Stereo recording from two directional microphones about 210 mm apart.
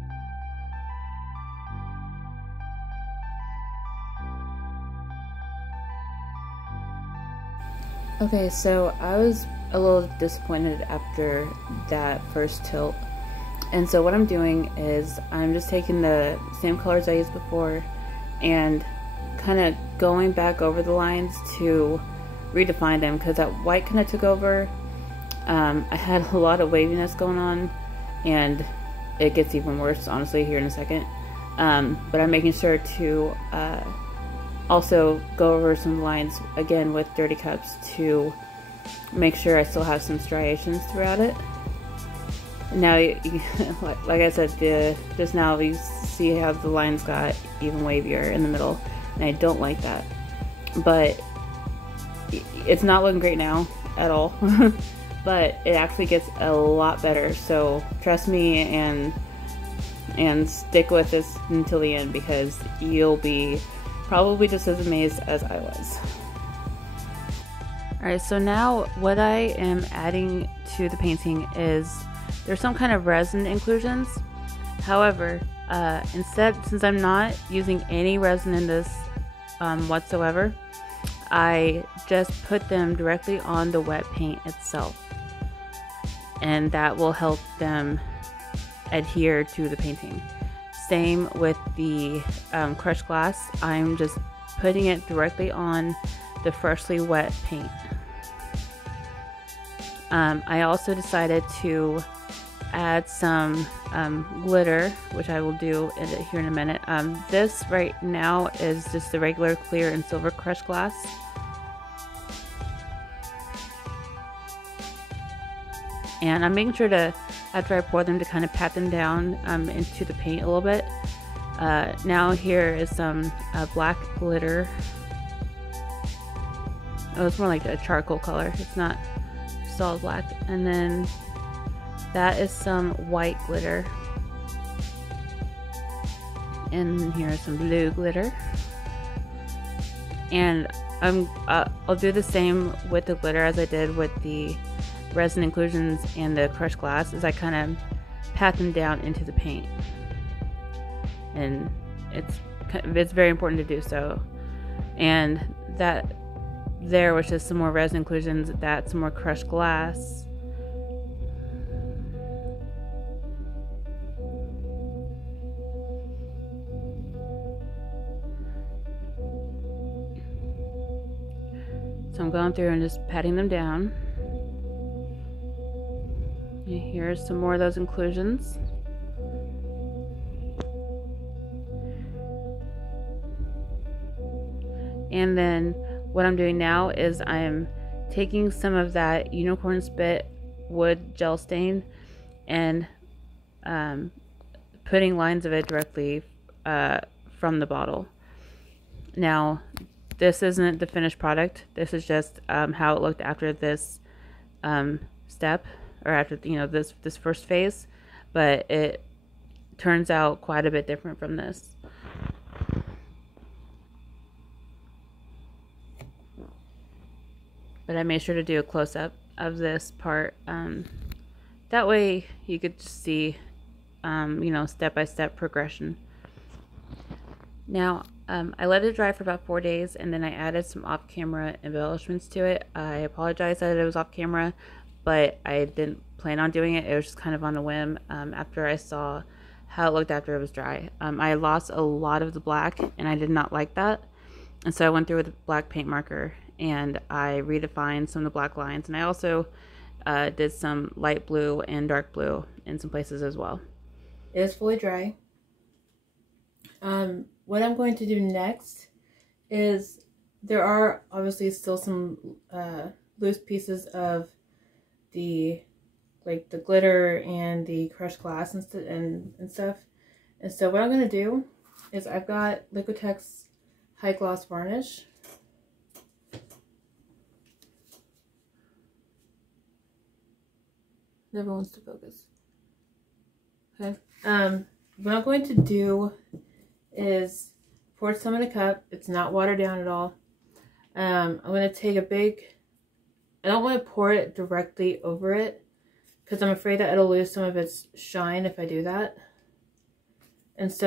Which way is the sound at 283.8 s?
15° right (ahead or behind).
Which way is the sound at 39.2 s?
10° left (ahead or behind).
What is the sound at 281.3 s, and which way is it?
Speech, 15° right (ahead or behind).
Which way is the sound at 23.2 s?
15° left (ahead or behind).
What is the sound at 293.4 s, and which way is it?
Speech, 15° right (ahead or behind).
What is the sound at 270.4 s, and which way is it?
Speech, 15° right (ahead or behind).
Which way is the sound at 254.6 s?
10° right (ahead or behind).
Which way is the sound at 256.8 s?
15° right (ahead or behind).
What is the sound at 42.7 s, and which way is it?
Speech, 10° left (ahead or behind).